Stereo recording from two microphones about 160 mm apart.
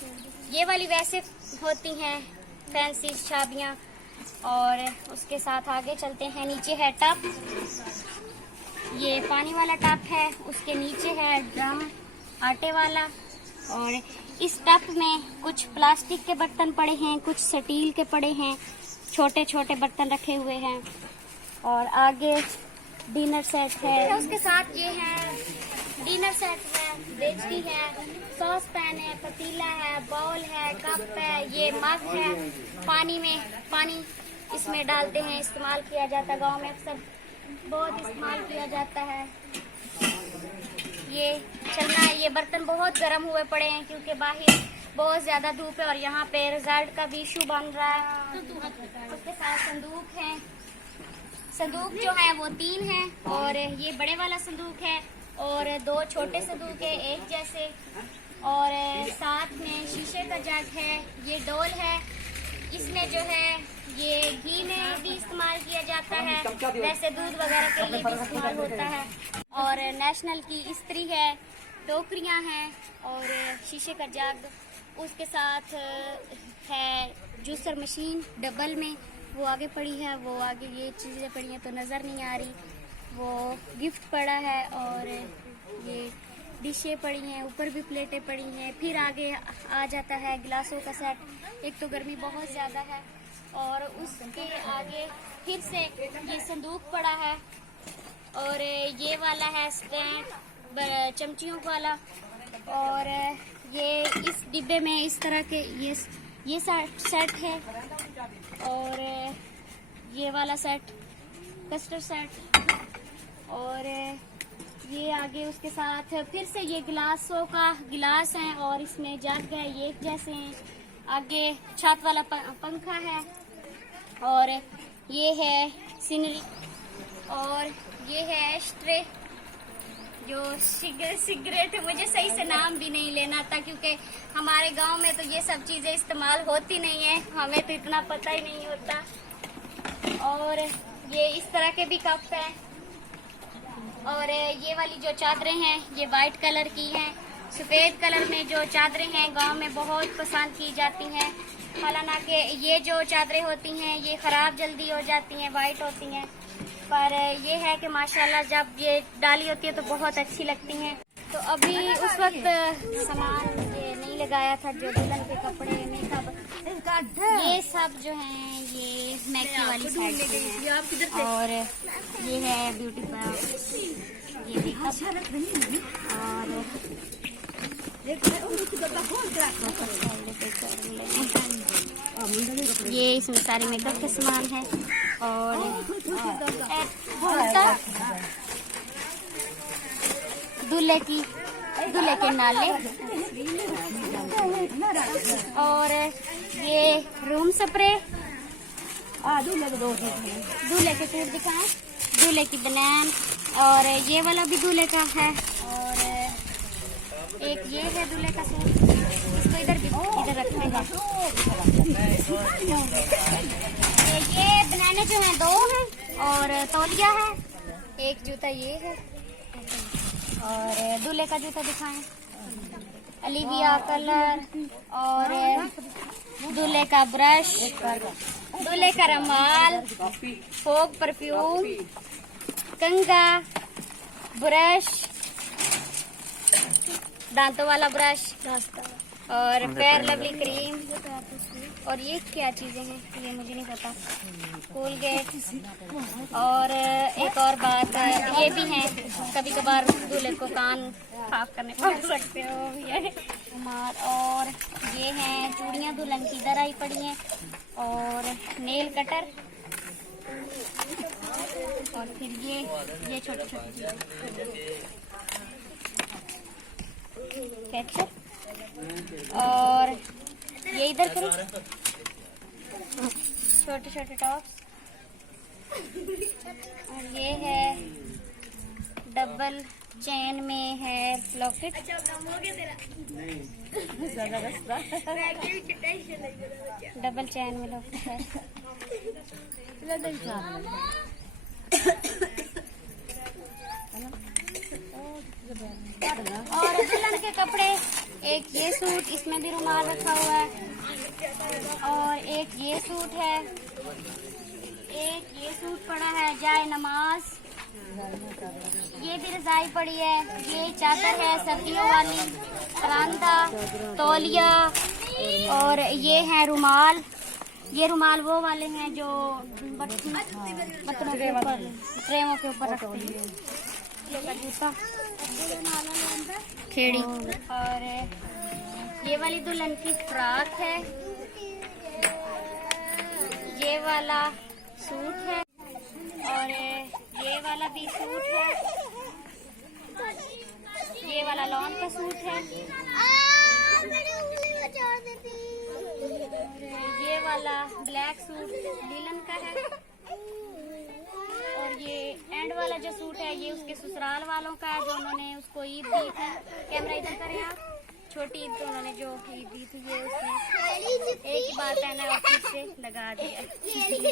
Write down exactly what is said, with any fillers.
ये वाली वैसे होती हैं फैंसी चाबियाँ। और उसके साथ आगे चलते हैं, नीचे है टब, ये पानी वाला टब है, उसके नीचे है ड्रम आटे वाला। और इस टब में कुछ प्लास्टिक के बर्तन पड़े हैं, कुछ स्टील के पड़े हैं, छोटे छोटे बर्तन रखे हुए हैं। और आगे डिनर सेट है, उसके साथ ये है डिनर सेट है, देचकी है, सॉस पैन है, पतीला है, बाउल है, कप है, ये मग है, पानी में पानी इसमें डालते हैं, इस्तेमाल किया जाता है, गांव में अक्सर बहुत इस्तेमाल किया जाता है। ये चलना, ये बर्तन बहुत गर्म हुए पड़े हैं क्योंकि बाहर बहुत ज्यादा धूप है और यहाँ पे रिजल्ट का भी इशू बन रहा है। उसके साथ संदूक है, संदूक जो है वो तीन है और ये बड़े वाला संदूक है और दो छोटे संदूक है एक जैसे। और साथ में शीशे का जग है, ये डोल है, इसमें जो है ये घी में भी इस्तेमाल किया जाता है, वैसे दूध वगैरह के लिए भी इस्तेमाल होता है। और नेशनल की इस्त्री है, टोकरियां हैं और शीशे का जग। उसके साथ है जूसर मशीन डबल में, वो आगे पड़ी है, वो आगे ये चीज़ें पड़ी हैं तो नज़र नहीं आ रही, वो गिफ्ट पड़ा है। और ये डिशें पड़ी हैं, ऊपर भी प्लेटें पड़ी हैं। फिर आगे आ जाता है गिलासों का सेट, एक तो गर्मी बहुत ज़्यादा है। और उसके आगे फिर से ये संदूक पड़ा है और ये वाला है स्टैंड चमचियों वाला। और ये इस डिब्बे में इस तरह के ये ये सेट है और ये वाला सेट कस्टर सेट। और ये आगे उसके साथ फिर से ये गिलासों का गिलास है और इसमें जग है, ये जैसे हैं। आगे छत वाला पंखा है और ये है सीनरी और ये है एस्ट्रे जो सिगरेट, मुझे सही से नाम भी नहीं लेना था क्योंकि हमारे गांव में तो ये सब चीजें इस्तेमाल होती नहीं है, हमें तो इतना पता ही नहीं होता। और ये इस तरह के भी कप हैं और ये वाली जो चादरें हैं ये वाइट कलर की हैं। सफ़ेद कलर में जो चादरें हैं गांव में बहुत पसंद की जाती हैं, हालांकि ये जो चादरें होती हैं ये ख़राब जल्दी हो जाती हैं, वाइट होती हैं, पर ये है कि माशाल्लाह जब ये डाली होती है तो बहुत अच्छी लगती हैं। तो अभी उस वक्त सामान ये नहीं लगाया था जो दुल्हन के कपड़े मेकअप ये सब जो हैं ये मैकी वाली साइड से हैं। और ये है ब्यूटी पार्लर, ये मेकअप और ये इसमें सारे मेकअप के सामान है। और दूल्हे की दूल्हे के नाले और ये रूम स्प्रे आ दूल्हे के दो दूल्हे के सूट दिखाएं, दूल्हे की बनैन, और ये वाला भी दूल्हे का है, और एक ये है दूल्हे का सूट, इसको इधर भी इधर रखेगा। ये बनाने जो हैं दो हैं, और तौलिया है, एक जूता ये है, और दूल्हे का जूता दिखाएं, अलीविया कलर, और दूल्हे का ब्रश, दूल्हे का रुमाल, फोक परफ्यूम, कंघा, ब्रश, दांतों वाला ब्रश, और फेयर लवली क्रीम, और ये क्या चीजें हैं ये मुझे नहीं पता, कोलगेट, और एक और बात ये भी है, कभी कभार दूल्हे को कान साफ करने पड़ सकते हो भी है, और ये हैं चूड़ियाँ दुल्हन की इधर आई पड़ी हैं, और नेल कटर, और फिर ये ये छोटे छोटे कैचर, और ये इधर करो छोटे छोटे टॉप्स, और ये है डबल चेन में है लॉकेट, डबल चेन में लॉकेट है, और दुल्हन के कपड़े, एक ये सूट, इसमें भी रुमाल रखा हुआ है, और एक ये सूट है, एक ये सूट पड़ा है जाए नमाज, ये भी रजाई पड़ी है, ये चादर है सर्दियों वाली, परांदा, तौलिया, और ये है रुमाल, ये रुमाल वो वाले हैं जो बर्तनों के ऊपर ट्रेमों के ऊपर रखते हैं, जूता, खेड़ी, और ये वाली दुल्हन की फ्रॉक है, ये वाला सूट है, और ये वाला भी सूट है, ये वाला लॉन का सूट है, ये वाला ब्लैक सूट लीलन का है, और ये एंड वाला जो सूट है ये उसके ससुराल वालों का है जो उन्होंने उसको ईद दी थी। कैमरा इधर करें आप, छोटी ईद तो उन्होंने जो ईद दी थी ये उसने एक ही बात है ना फिर से लगा दिया।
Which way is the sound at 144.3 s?
25° right (ahead or behind).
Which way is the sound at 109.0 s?
35° right (ahead or behind).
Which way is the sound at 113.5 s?
30° right (ahead or behind).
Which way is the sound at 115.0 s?
20° right (ahead or behind).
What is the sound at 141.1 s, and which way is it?
Speech, 15° right (ahead or behind).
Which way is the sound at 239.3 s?
5° right (ahead or behind).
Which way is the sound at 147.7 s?
15° right (ahead or behind).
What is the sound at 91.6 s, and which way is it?
A woman's voice, 70° right (ahead or behind).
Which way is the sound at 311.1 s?
10° right (ahead or behind).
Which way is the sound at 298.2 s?
15° right (ahead or behind).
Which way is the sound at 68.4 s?
15° right (ahead or behind).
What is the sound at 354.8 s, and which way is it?
Speech, 35° left (ahead or behind).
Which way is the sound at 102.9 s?
15° right (ahead or behind).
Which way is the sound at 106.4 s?
40° right (ahead or behind).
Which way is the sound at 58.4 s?
15° right (ahead or behind).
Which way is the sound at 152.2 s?
15° right (ahead or behind).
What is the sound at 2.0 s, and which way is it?
A woman's voice, 5° left (ahead or behind).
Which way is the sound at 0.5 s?
5° right (ahead or behind).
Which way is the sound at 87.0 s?
75° right (ahead or behind).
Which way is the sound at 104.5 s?
40° right (ahead or behind).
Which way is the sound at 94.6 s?
35° right (ahead or behind).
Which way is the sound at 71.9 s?
55° right (ahead or behind).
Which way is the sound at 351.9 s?
Centre (ahead or behind).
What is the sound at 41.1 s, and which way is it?
A child's voice, 10° right (ahead or behind).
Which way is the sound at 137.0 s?
15° right (ahead or behind).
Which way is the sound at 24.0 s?
15° right (ahead or behind).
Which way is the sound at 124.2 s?
35° right (ahead or behind).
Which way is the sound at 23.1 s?
15° left (ahead or behind).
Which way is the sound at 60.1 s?
15° right (ahead or behind).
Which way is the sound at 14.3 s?
40° left (ahead or behind).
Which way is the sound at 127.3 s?
15° right (ahead or behind).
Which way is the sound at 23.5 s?
35° left (ahead or behind).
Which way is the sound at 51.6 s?
20° right (ahead or behind).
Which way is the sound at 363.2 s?
25° left (ahead or behind).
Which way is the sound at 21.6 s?
25° left (ahead or behind).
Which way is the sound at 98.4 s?
30° right (ahead or behind).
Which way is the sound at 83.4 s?
55° right (ahead or behind).